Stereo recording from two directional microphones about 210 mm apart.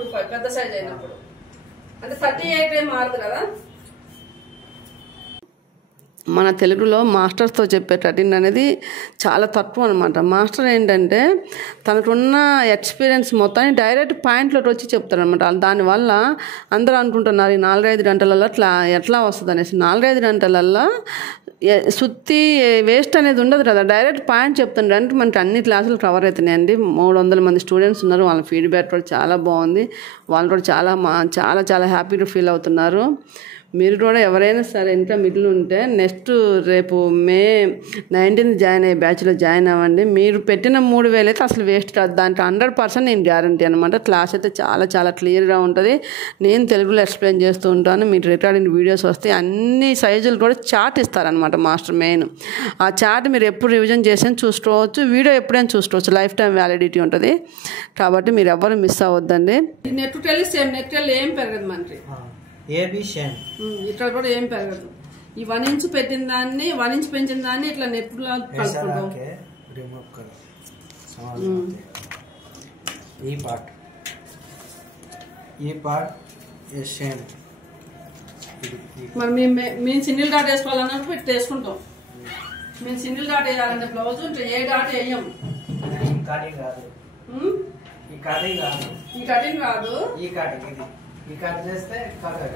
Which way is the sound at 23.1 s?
50° right (ahead or behind).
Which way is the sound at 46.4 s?
50° right (ahead or behind).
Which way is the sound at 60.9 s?
10° right (ahead or behind).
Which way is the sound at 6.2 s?
45° right (ahead or behind).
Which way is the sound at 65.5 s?
10° right (ahead or behind).